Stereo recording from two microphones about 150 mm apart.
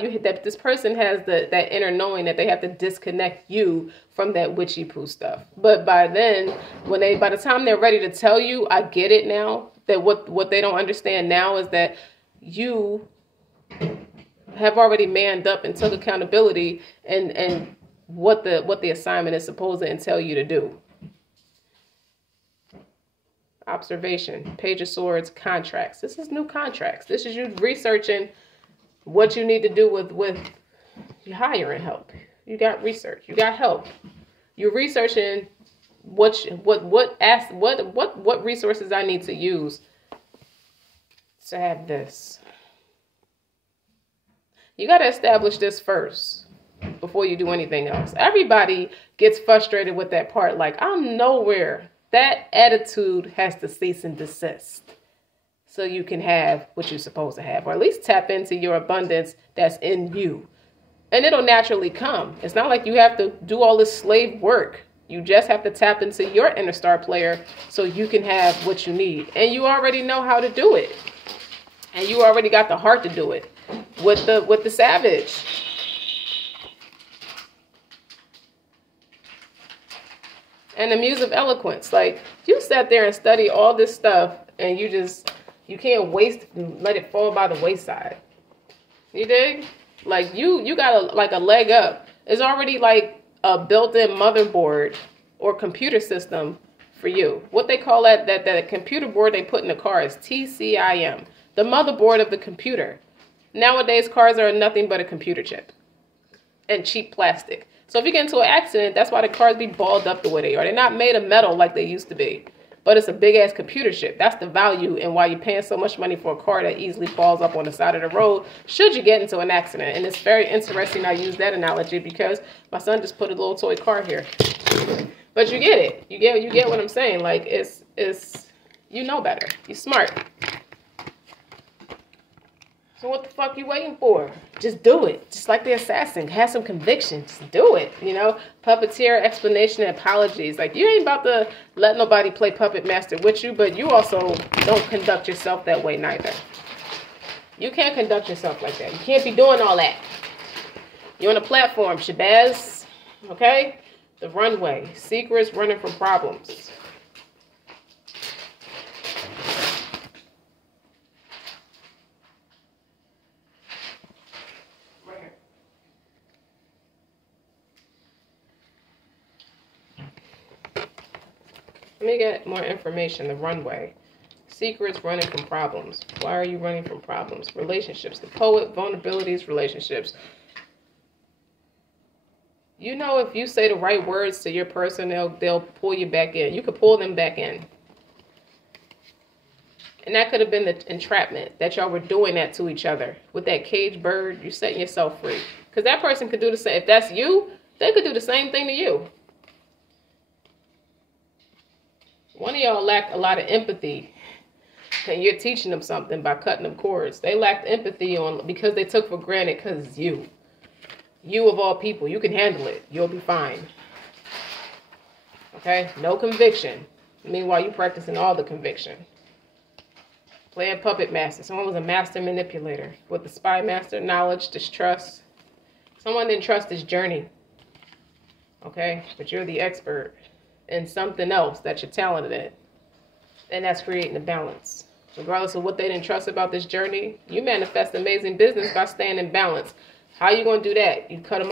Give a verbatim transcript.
that this person has the, that inner knowing that they have to disconnect you from that witchy poo stuff. But by then, when they, by the time they're ready to tell you, I get it now, that what, what they don't understand now is that you have already manned up and took accountability and, and what the, what the assignment is supposed to entail you to do. Observation, Page of Swords, contracts. This is new contracts. This is you researching what you need to do with, with hiring help. You got research. You got help. You're researching what, what, what, ask, what, what, what resources I need to use to have this. You got to establish this first before you do anything else. Everybody gets frustrated with that part. Like, I'm nowhere. That attitude has to cease and desist so you can have what you're supposed to have, or at least tap into your abundance that's in you. And it'll naturally come. It's not like you have to do all this slave work. You just have to tap into your inner star player so you can have what you need. And you already know how to do it. And you already got the heart to do it with the, with the Savage. And the Muse of Eloquence. Like, you sat there and study all this stuff and you just, you can't waste, let it fall by the wayside. You dig? Like, you, you got a, like a leg up. It's already like a built-in motherboard or computer system for you. What they call that, that, that computer board they put in the car is T C I M. The motherboard of the computer. Nowadays, cars are nothing but a computer chip and cheap plastic. So if you get into an accident, that's why the cars be balled up the way they are. They're not made of metal like they used to be. But it's a big-ass computer chip. That's the value and why you're paying so much money for a car that easily falls up on the side of the road should you get into an accident. And it's very interesting I use that analogy because my son just put a little toy car here. But you get it. You get, you get what I'm saying. Like, it's, it's, you know better. You're smart. So what the fuck you waiting for? Just do it. Just like the assassin. Have some conviction. Just do it. You know? Puppeteer, explanation, and apologies. Like, you ain't about to let nobody play puppet master with you, but you also don't conduct yourself that way neither. You can't conduct yourself like that. You can't be doing all that. You're on a platform, Shabazz. Okay? The runway. Secrets, running from problems. Let me get more information. The runway. Secrets, running from problems. Why are you running from problems? Relationships. The poet, vulnerabilities, relationships. You know, if you say the right words to your person, they'll, they'll pull you back in. You could pull them back in. And that could have been the entrapment, that y'all were doing that to each other. With that cage bird, you're setting yourself free. Because that person could do the same. If that's you, they could do the same thing to you. One of y'all lacked a lot of empathy, and you're teaching them something by cutting them cords. They lacked empathy on because they took for granted because it's you. You of all people, you can handle it. You'll be fine. Okay? No conviction. Meanwhile, you practicing all the conviction. Playing puppet master. Someone was a master manipulator. With the spy master, knowledge, distrust. Someone didn't trust this journey. Okay? But you're the expert. And something else that you're talented at. And that's creating a balance. Regardless of what they didn't trust about this journey, you manifest amazing business by staying in balance. How are you going to do that? You cut them off.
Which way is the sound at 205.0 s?
Centre (ahead or behind).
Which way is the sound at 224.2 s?
15° left (ahead or behind).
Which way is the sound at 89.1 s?
25° right (ahead or behind).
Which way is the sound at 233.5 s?
15° right (ahead or behind).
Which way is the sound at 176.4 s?
5° right (ahead or behind).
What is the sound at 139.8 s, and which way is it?
A woman's voice, 10° right (ahead or behind).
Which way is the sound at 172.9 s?
5° left (ahead or behind).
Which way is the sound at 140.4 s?
10° left (ahead or behind).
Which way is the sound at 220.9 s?
5° left (ahead or behind).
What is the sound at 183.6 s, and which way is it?
Speech, 5° right (ahead or behind).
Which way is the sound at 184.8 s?
5° left (ahead or behind).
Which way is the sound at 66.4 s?
20° right (ahead or behind).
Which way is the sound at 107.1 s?
25° right (ahead or behind).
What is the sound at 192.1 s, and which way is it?
Speech, centre (ahead or behind).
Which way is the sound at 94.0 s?
20° right (ahead or behind).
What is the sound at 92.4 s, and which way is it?
Speech, 20° right (ahead or behind).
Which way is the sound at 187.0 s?
5° right (ahead or behind).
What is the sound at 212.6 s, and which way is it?
Speech, 15° right (ahead or behind).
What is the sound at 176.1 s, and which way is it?
Speech, 20° right (ahead or behind).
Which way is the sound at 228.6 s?
10° right (ahead or behind).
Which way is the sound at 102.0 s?
5° left (ahead or behind).